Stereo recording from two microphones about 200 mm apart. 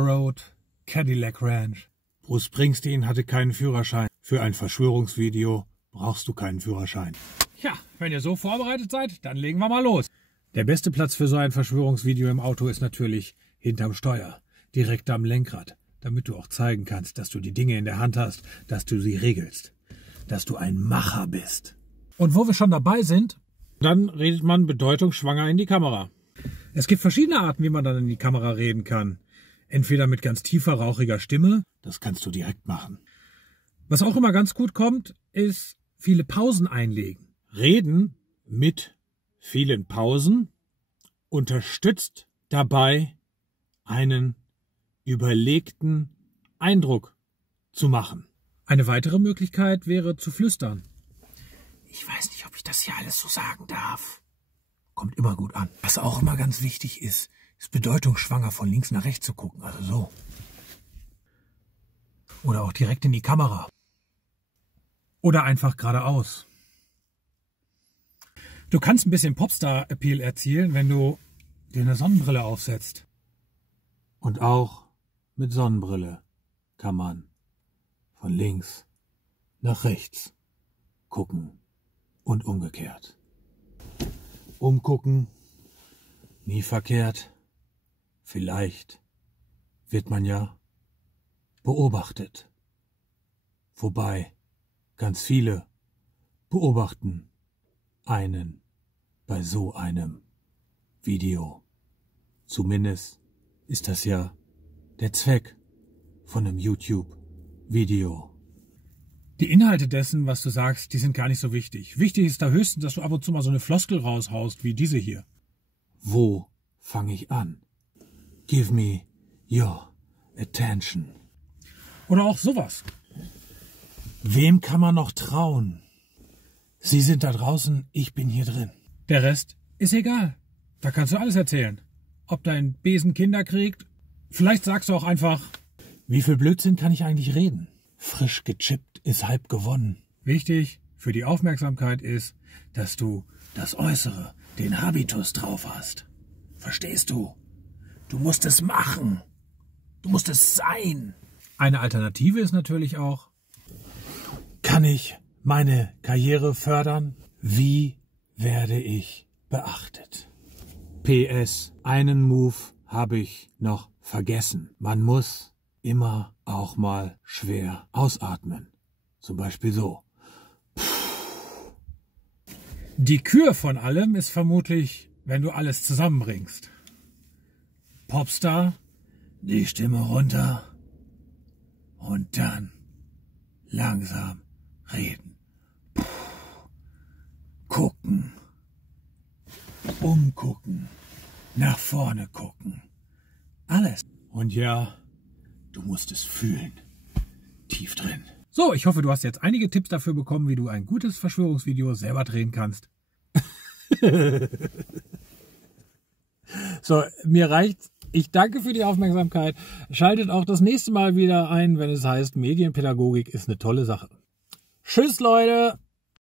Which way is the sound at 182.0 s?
10° right (ahead or behind).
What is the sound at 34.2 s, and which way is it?
Speech, 10° right (ahead or behind).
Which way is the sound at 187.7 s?
15° right (ahead or behind).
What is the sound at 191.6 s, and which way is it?
Speech, 10° right (ahead or behind).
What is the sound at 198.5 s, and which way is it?
Speech, 10° right (ahead or behind).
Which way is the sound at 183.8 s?
10° right (ahead or behind).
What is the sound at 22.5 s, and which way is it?
Speech, 15° right (ahead or behind).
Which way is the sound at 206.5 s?
15° right (ahead or behind).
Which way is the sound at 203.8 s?
10° right (ahead or behind).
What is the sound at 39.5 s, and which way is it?
Speech, 5° right (ahead or behind).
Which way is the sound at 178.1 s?
10° right (ahead or behind).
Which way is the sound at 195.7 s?
5° right (ahead or behind).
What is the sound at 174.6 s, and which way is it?
Speech, 10° right (ahead or behind).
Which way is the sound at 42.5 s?
5° right (ahead or behind).